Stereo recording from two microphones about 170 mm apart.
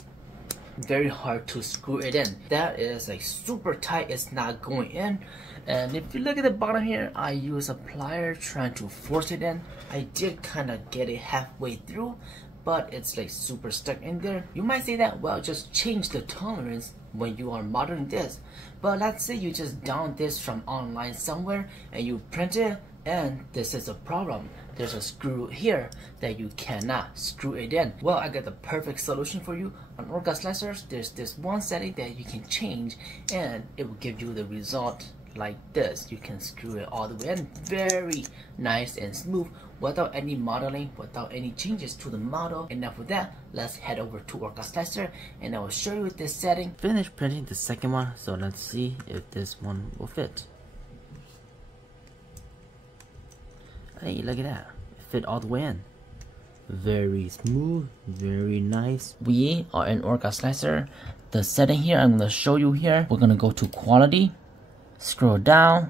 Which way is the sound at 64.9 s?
20° right (ahead or behind).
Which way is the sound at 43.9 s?
5° right (ahead or behind).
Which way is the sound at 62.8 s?
30° right (ahead or behind).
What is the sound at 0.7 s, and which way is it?
Speech, 5° right (ahead or behind).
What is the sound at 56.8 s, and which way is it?
Speech, 35° right (ahead or behind).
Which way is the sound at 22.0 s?
5° right (ahead or behind).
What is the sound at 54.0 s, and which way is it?
Speech, 15° right (ahead or behind).